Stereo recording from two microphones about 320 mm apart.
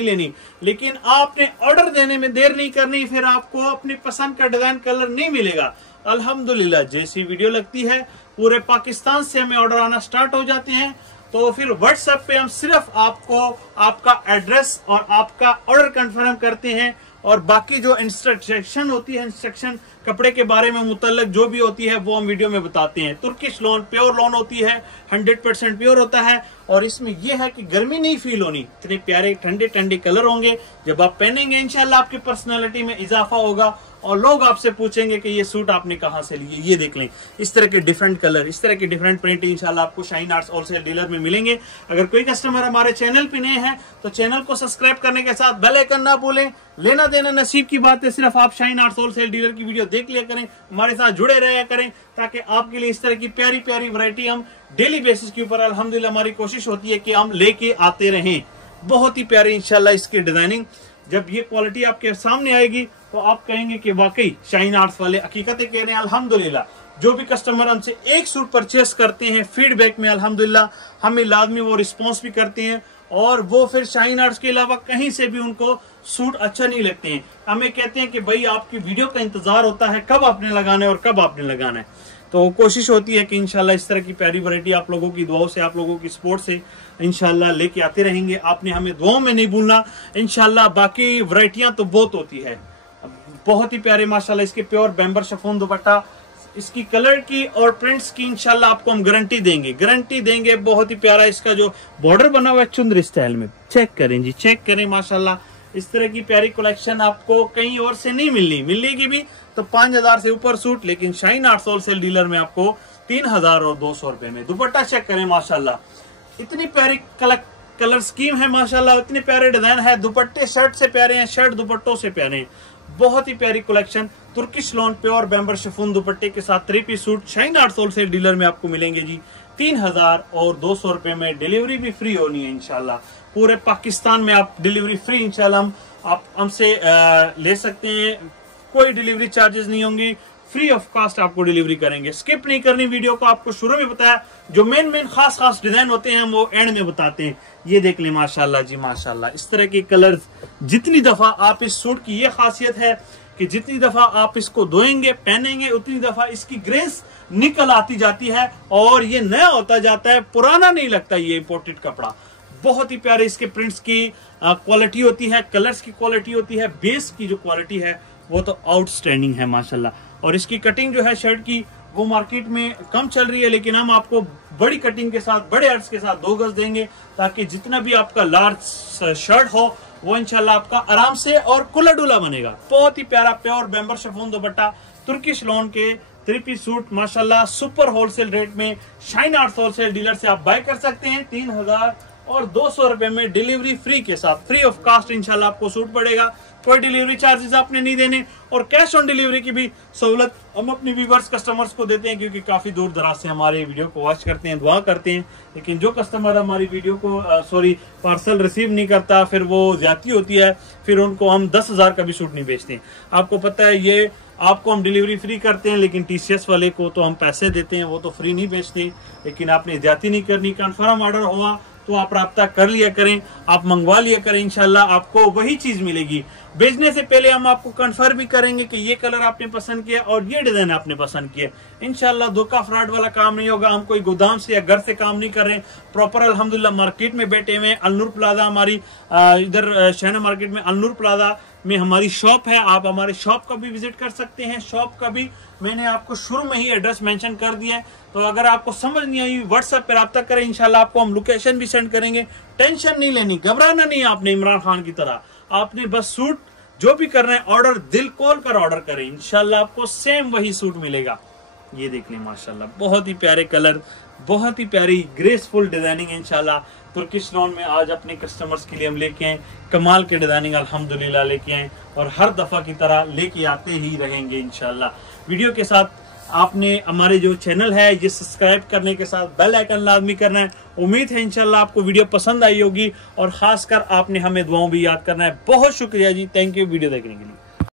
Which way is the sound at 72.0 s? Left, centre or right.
Left.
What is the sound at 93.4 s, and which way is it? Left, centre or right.
Speech, centre.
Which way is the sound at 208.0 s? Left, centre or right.
Left.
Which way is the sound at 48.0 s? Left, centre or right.
Left.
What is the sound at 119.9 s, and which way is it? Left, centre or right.
A man's voice, centre.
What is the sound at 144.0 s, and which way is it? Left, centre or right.
Speech, centre.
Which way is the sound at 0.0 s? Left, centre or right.
Centre.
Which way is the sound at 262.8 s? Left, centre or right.
Centre.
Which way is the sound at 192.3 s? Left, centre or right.
Centre.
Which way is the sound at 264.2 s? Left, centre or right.
Centre.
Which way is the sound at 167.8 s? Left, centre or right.
Centre.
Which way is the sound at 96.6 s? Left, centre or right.
Centre.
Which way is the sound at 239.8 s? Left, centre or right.
Left.